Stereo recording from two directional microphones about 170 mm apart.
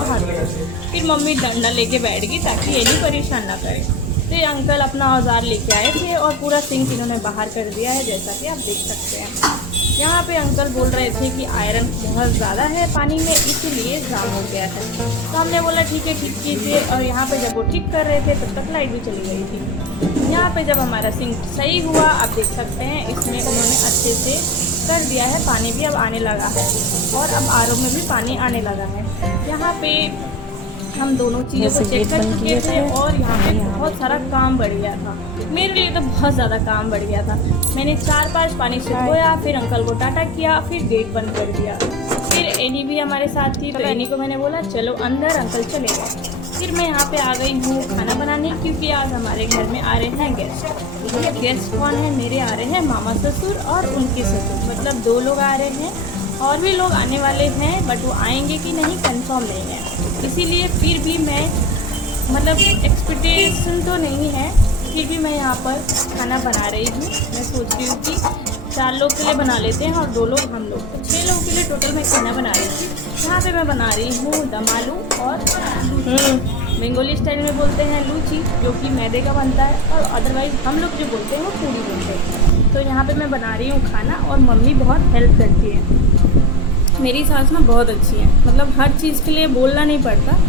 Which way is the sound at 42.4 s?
30° left (ahead or behind).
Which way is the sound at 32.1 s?
30° left (ahead or behind).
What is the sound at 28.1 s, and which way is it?
A woman's voice, 30° left (ahead or behind).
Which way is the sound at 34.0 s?
30° left (ahead or behind).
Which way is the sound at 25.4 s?
30° left (ahead or behind).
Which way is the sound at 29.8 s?
25° left (ahead or behind).